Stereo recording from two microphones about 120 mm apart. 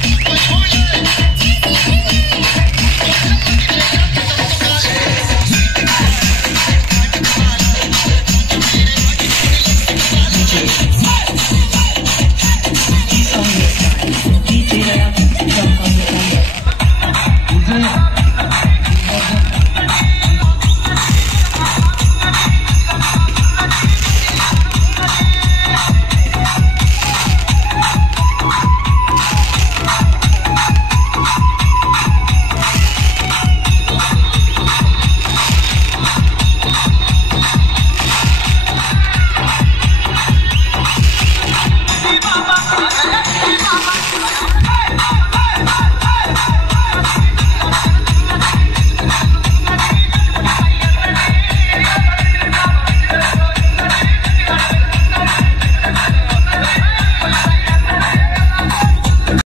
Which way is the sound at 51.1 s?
50° left (ahead or behind).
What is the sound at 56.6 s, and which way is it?
Music, 55° left (ahead or behind).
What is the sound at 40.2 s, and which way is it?
Music, 75° left (ahead or behind).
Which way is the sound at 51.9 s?
25° left (ahead or behind).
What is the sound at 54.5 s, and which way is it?
Music, 70° left (ahead or behind).